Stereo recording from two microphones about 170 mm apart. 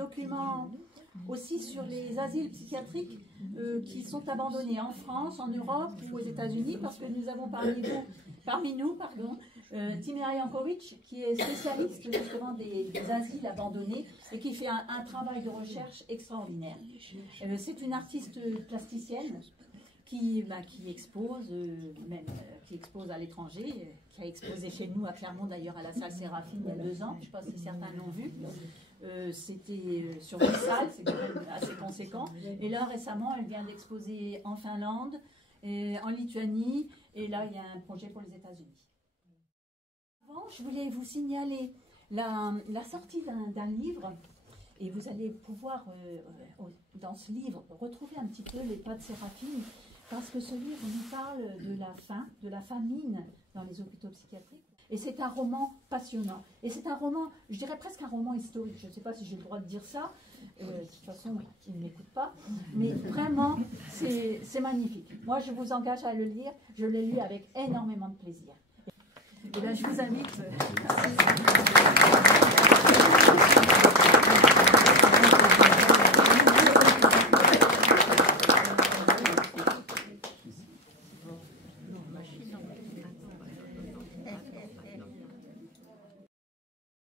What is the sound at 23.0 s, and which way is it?
A woman's voice, 30° right (ahead or behind).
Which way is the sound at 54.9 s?
20° right (ahead or behind).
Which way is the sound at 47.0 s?
35° right (ahead or behind).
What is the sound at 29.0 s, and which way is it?
A woman's voice, 25° right (ahead or behind).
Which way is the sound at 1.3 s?
30° right (ahead or behind).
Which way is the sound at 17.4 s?
30° right (ahead or behind).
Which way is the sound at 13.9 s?
25° right (ahead or behind).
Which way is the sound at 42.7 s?
35° right (ahead or behind).